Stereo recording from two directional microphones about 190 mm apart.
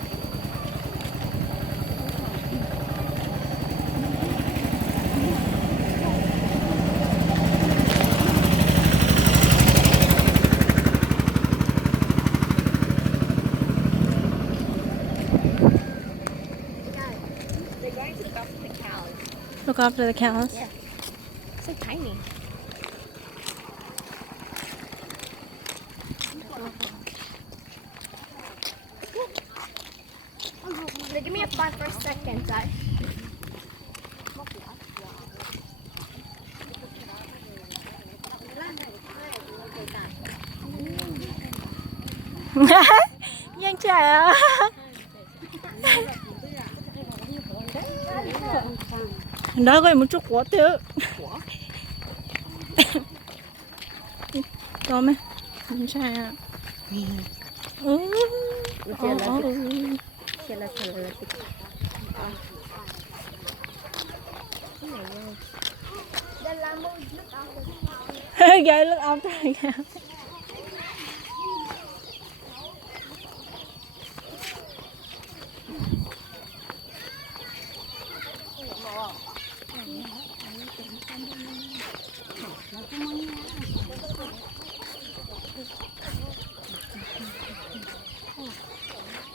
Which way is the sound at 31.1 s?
55° right (ahead or behind).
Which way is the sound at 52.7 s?
30° right (ahead or behind).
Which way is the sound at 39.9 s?
45° left (ahead or behind).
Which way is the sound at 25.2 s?
10° right (ahead or behind).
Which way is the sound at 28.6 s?
20° right (ahead or behind).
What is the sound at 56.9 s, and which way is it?
Speech, 55° right (ahead or behind).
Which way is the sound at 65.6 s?
15° right (ahead or behind).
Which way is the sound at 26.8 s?
25° right (ahead or behind).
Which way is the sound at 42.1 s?
20° right (ahead or behind).